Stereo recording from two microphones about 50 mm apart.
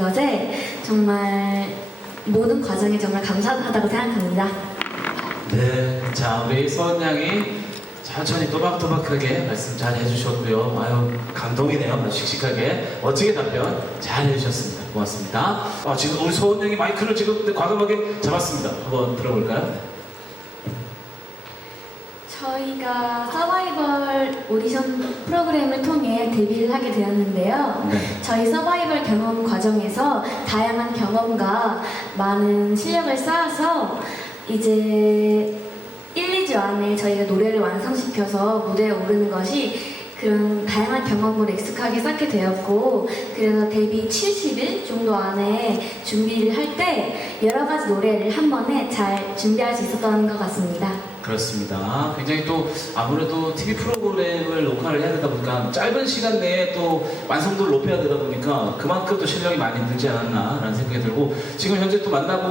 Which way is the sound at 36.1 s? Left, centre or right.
Centre.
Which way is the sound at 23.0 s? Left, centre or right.
Centre.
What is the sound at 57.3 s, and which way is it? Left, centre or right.
A woman's voice, centre.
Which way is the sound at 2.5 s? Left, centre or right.
Centre.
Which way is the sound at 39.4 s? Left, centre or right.
Centre.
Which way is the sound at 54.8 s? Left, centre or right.
Centre.